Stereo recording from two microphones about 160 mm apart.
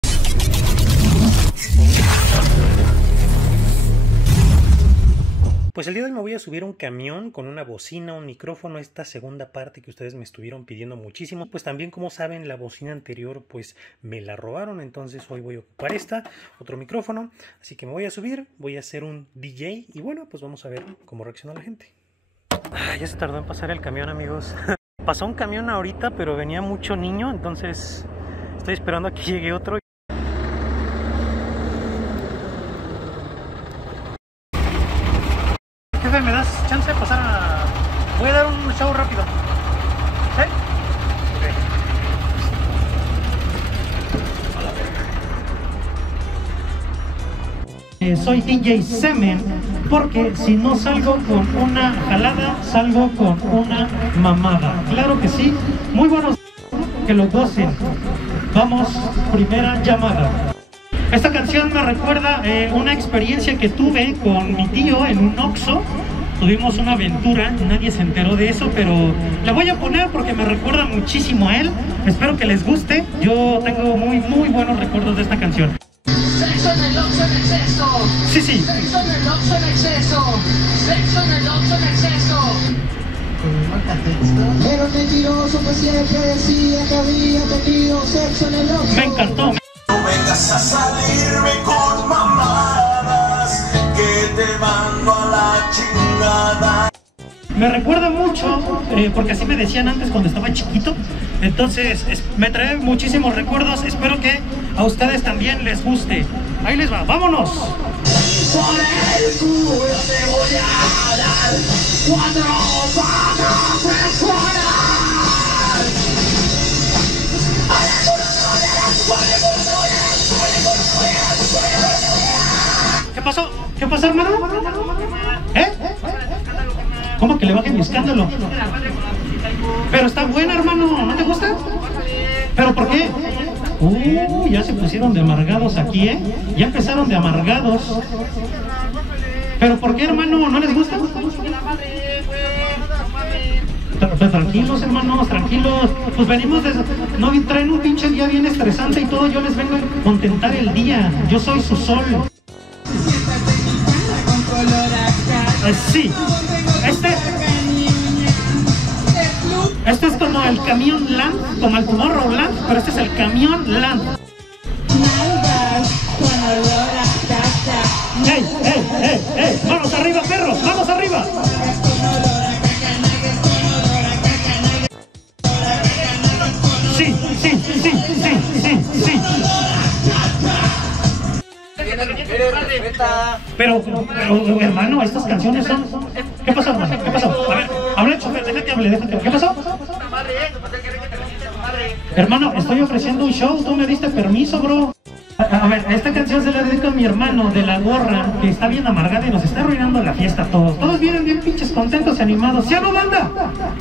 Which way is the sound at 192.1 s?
5° right (ahead or behind).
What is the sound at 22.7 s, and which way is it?
Speech, 5° right (ahead or behind).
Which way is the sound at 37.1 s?
25° right (ahead or behind).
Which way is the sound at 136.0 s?
5° right (ahead or behind).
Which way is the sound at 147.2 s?
Centre (ahead or behind).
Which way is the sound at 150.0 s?
5° right (ahead or behind).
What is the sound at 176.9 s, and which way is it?
Music, 5° right (ahead or behind).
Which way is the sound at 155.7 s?
5° right (ahead or behind).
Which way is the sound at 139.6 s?
5° right (ahead or behind).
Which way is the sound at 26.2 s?
5° right (ahead or behind).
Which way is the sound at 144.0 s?
5° right (ahead or behind).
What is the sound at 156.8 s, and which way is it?
Music, 5° right (ahead or behind).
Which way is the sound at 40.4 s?
20° right (ahead or behind).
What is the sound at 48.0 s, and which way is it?
A woman's voice, centre (ahead or behind).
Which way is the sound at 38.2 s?
25° right (ahead or behind).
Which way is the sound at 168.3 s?
5° right (ahead or behind).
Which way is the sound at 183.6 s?
5° right (ahead or behind).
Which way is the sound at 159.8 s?
5° right (ahead or behind).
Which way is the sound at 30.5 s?
30° right (ahead or behind).